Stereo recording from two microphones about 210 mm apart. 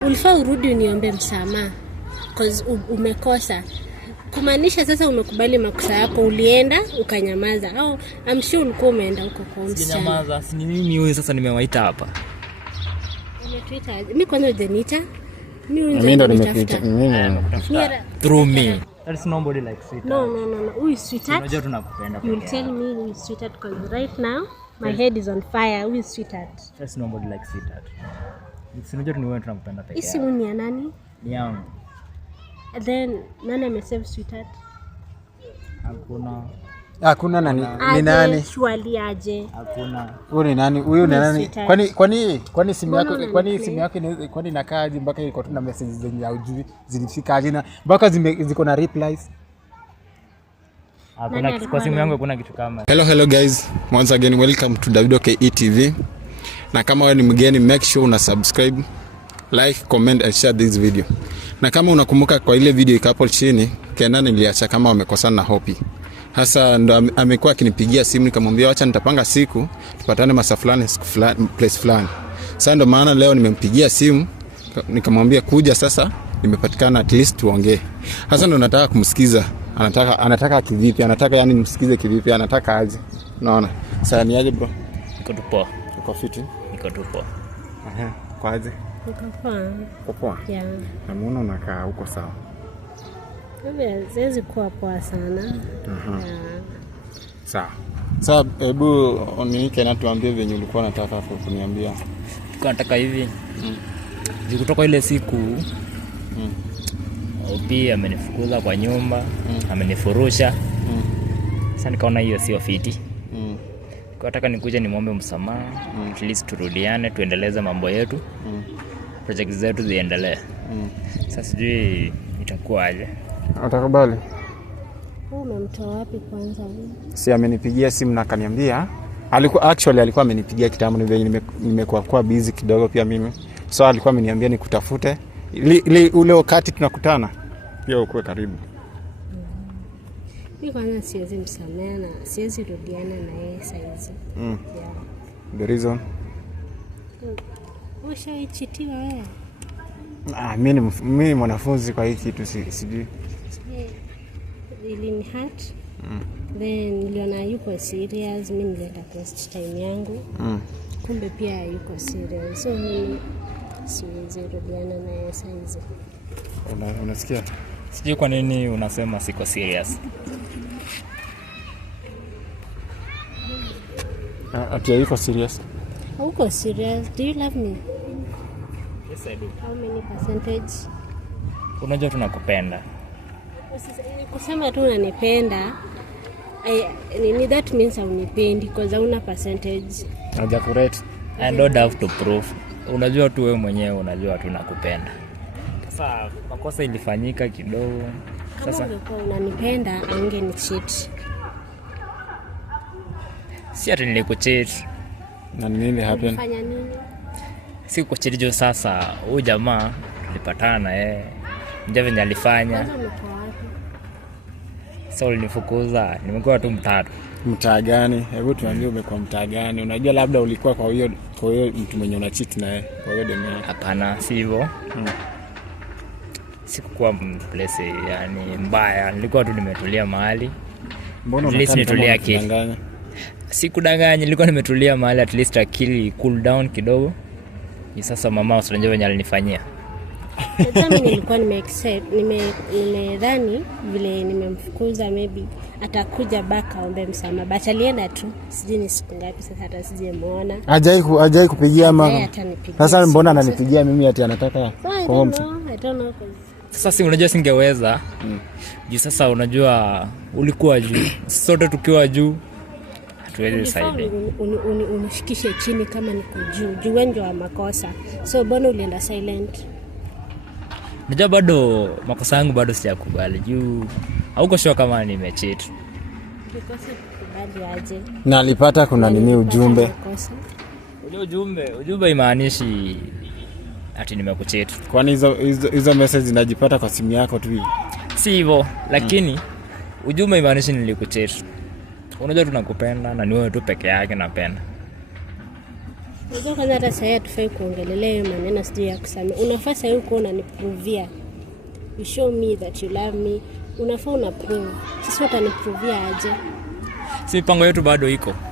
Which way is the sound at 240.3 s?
35° left (ahead or behind).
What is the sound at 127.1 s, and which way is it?
Speech, 5° left (ahead or behind).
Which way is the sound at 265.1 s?
45° right (ahead or behind).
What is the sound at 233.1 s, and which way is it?
Speech, 45° right (ahead or behind).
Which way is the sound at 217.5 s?
40° left (ahead or behind).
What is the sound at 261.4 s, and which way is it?
Speech, 45° right (ahead or behind).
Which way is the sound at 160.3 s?
15° left (ahead or behind).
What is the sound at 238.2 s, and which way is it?
Speech, 45° right (ahead or behind).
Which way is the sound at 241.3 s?
45° right (ahead or behind).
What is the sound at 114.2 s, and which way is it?
Speech, 45° right (ahead or behind).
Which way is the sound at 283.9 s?
45° right (ahead or behind).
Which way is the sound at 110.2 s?
40° right (ahead or behind).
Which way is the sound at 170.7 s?
40° left (ahead or behind).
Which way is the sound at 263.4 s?
45° right (ahead or behind).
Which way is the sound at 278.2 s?
25° left (ahead or behind).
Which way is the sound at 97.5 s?
10° right (ahead or behind).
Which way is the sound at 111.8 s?
40° right (ahead or behind).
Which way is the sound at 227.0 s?
50° right (ahead or behind).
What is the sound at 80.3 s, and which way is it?
Speech, 20° right (ahead or behind).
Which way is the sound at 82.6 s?
15° right (ahead or behind).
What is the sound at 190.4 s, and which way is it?
Speech, 40° left (ahead or behind).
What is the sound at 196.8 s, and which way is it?
Speech, 50° right (ahead or behind).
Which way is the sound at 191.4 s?
40° right (ahead or behind).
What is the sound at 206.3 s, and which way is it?
Speech, 45° left (ahead or behind).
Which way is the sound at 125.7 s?
35° right (ahead or behind).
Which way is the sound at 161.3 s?
45° right (ahead or behind).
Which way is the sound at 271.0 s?
45° right (ahead or behind).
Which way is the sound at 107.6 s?
45° right (ahead or behind).